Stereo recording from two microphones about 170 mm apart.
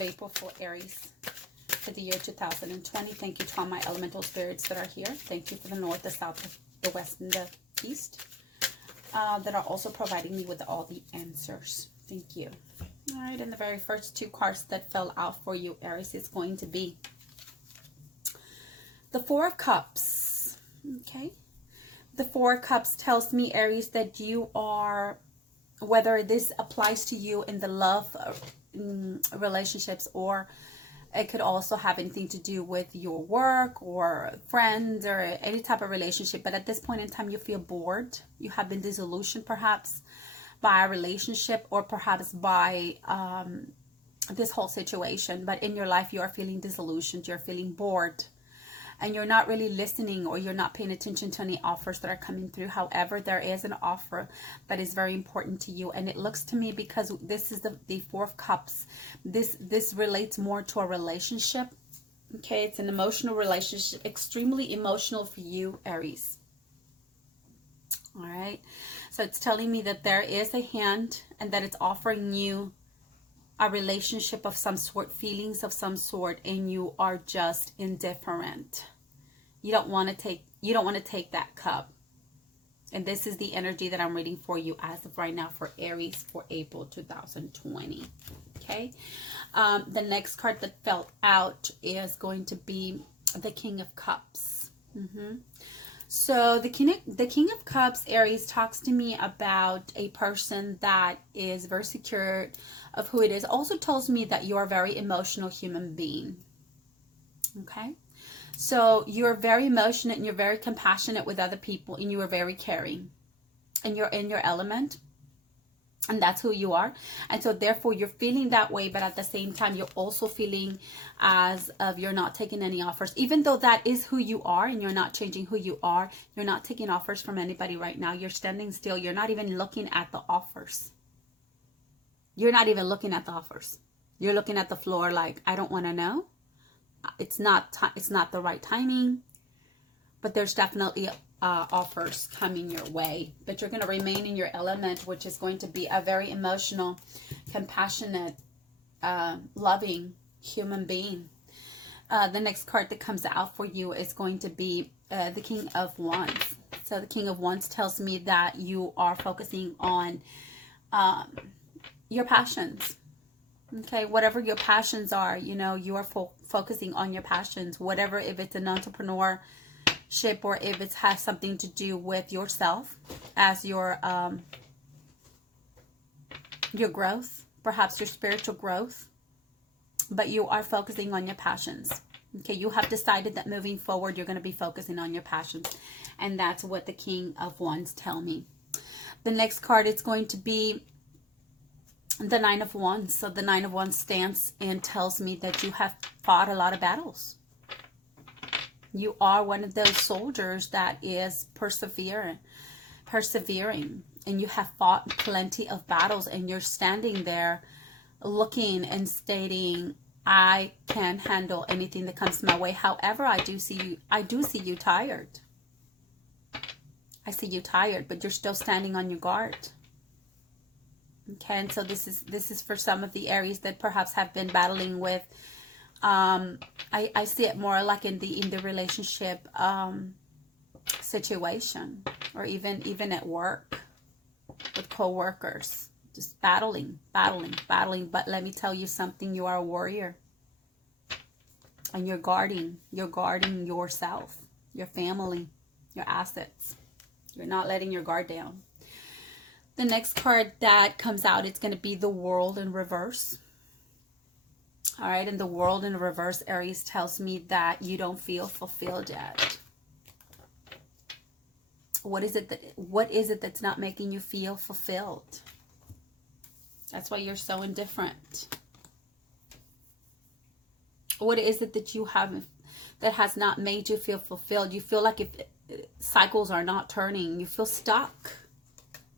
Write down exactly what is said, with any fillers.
April for Aries for the year two thousand twenty. Thank you to all my elemental spirits that are here. Thank you for the north, the south, the west, and the east uh, that are also providing me with all the answers. Thank you. All right, and the very first two cards that fell out for you, Aries, is going to be the Four of Cups. Okay. The Four of Cups tells me, Aries, that you are, whether this applies to you in the love um, relationships, or it could also have anything to do with your work or friends or any type of relationship. But at this point in time, you feel bored. You have been disillusioned perhaps by a relationship, or perhaps by um, this whole situation. But in your life, you are feeling disillusioned. You're feeling bored. And you're not really listening, or you're not paying attention to any offers that are coming through. However, there is an offer that is very important to you. And it looks to me, because this is the, the Four of Cups, this, this relates more to a relationship. Okay, it's an emotional relationship, extremely emotional for you, Aries. All right, so it's telling me that there is a hand, and that it's offering you a relationship of some sort, feelings of some sort, and you are just indifferent. You don't want to take, you don't want to take that cup. And this is the energy that I'm reading for you as of right now for Aries for April two thousand twenty. Okay. Um, the next card that fell out is going to be the King of Cups. Mm-hmm. So the King, of, the King of Cups, Aries, talks to me about a person that is very secure of who it is. Also tells me that you are a very emotional human being. Okay. So you're very emotional, and you're very compassionate with other people, and you are very caring, and you're in your element, and that's who you are. And so therefore you're feeling that way, but at the same time you're also feeling as of you're not taking any offers, even though that is who you are, and you're not changing who you are. You're not taking offers from anybody right now. You're standing still. You're not even looking at the offers. You're not even looking at the offers. You're looking at the floor like, I don't want to know. It's not, it's not the right timing, but there's definitely uh, offers coming your way. But you're going to remain in your element, which is going to be a very emotional, compassionate, uh, loving human being. Uh, the next card that comes out for you is going to be uh, the King of Wands. So the King of Wands tells me that you are focusing on um, your passions. Okay, whatever your passions are, you know, you are fo focusing on your passions, whatever, if it's an entrepreneurship, or if it has something to do with yourself as your, um, your growth, perhaps your spiritual growth, but you are focusing on your passions. Okay, you have decided that moving forward, you're going to be focusing on your passions. And that's what the King of Wands tell me. The next card is going to be the Nine of Wands. So the Nine of Wands stands and tells me that you have fought a lot of battles. You are one of those soldiers that is persevering, persevering, and you have fought plenty of battles, and you're standing there looking and stating, I can handle anything that comes my way. However, I do see you, I do see you tired. I see you tired, but you're still standing on your guard. Okay, and so this is this is for some of the Aries that perhaps have been battling with. Um, I I see it more like in the in the relationship um, situation, or even even at work with co-workers, just battling, battling, battling. But let me tell you something: you are a warrior, and you're guarding, you're guarding yourself, your family, your assets. You're not letting your guard down. The next card that comes out, it's going to be the World in reverse. All right, and the World in reverse, Aries, tells me that you don't feel fulfilled yet. What is it that what is it that's not making you feel fulfilled? That's why you're so indifferent. What is it that you haven't, that has not made you feel fulfilled? You feel like if cycles are not turning, you feel stuck.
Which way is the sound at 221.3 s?
20° right (ahead or behind).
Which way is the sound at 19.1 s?
20° right (ahead or behind).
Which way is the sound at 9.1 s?
20° right (ahead or behind).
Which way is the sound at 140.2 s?
20° right (ahead or behind).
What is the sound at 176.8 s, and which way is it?
Speech, 15° right (ahead or behind).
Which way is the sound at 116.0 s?
20° right (ahead or behind).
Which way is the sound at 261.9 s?
20° right (ahead or behind).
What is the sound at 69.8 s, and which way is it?
Speech, 15° right (ahead or behind).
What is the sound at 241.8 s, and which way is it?
Speech, 15° right (ahead or behind).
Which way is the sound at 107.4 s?
20° right (ahead or behind).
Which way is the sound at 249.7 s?
25° right (ahead or behind).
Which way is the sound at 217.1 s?
20° right (ahead or behind).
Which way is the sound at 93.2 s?
20° right (ahead or behind).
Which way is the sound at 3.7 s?
20° right (ahead or behind).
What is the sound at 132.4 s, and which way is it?
Speech, 20° right (ahead or behind).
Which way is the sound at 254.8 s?
20° right (ahead or behind).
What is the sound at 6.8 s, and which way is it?
Speech, 10° right (ahead or behind).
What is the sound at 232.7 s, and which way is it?
Speech, 15° right (ahead or behind).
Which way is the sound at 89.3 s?
25° right (ahead or behind).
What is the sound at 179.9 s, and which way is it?
Speech, 15° right (ahead or behind).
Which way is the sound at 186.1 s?
15° right (ahead or behind).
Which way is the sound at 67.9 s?
15° right (ahead or behind).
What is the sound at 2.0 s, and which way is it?
A woman's voice, 20° right (ahead or behind).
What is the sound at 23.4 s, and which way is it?
A woman's voice, 20° right (ahead or behind).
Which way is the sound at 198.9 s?
15° right (ahead or behind).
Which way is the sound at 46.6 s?
15° right (ahead or behind).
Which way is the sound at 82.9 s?
15° right (ahead or behind).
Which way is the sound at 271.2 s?
25° right (ahead or behind).